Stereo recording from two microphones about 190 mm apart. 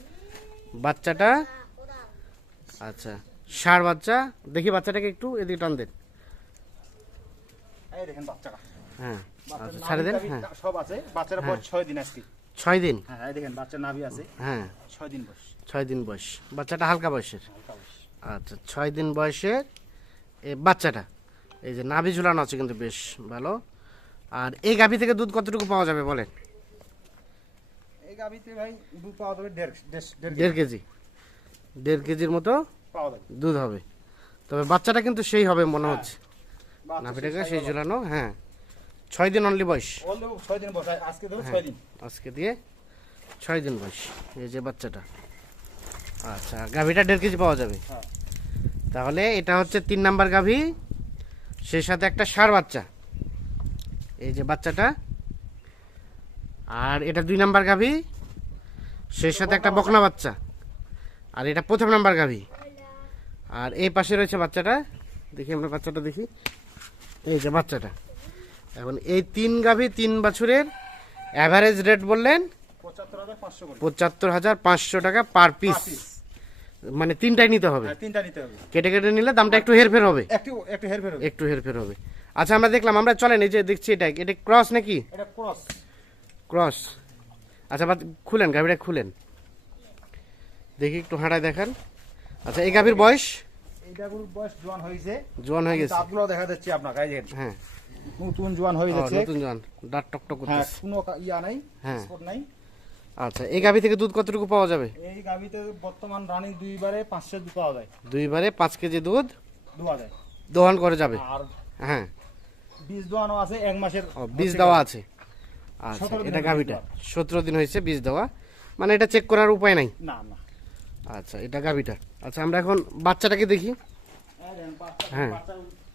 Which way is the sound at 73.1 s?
10° right (ahead or behind).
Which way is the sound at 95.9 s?
15° right (ahead or behind).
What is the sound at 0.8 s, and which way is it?
Speech, centre (ahead or behind).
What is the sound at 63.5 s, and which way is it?
A man's voice, centre (ahead or behind).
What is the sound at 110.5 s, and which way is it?
Speech, centre (ahead or behind).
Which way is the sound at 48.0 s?
15° right (ahead or behind).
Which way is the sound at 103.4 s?
5° right (ahead or behind).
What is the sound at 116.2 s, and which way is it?
Speech, 10° left (ahead or behind).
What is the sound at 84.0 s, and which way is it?
Speech, centre (ahead or behind).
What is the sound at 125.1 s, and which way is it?
Speech, 10° left (ahead or behind).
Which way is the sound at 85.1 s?
20° left (ahead or behind).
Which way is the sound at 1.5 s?
60° right (ahead or behind).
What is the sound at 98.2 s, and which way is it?
Speech, 20° right (ahead or behind).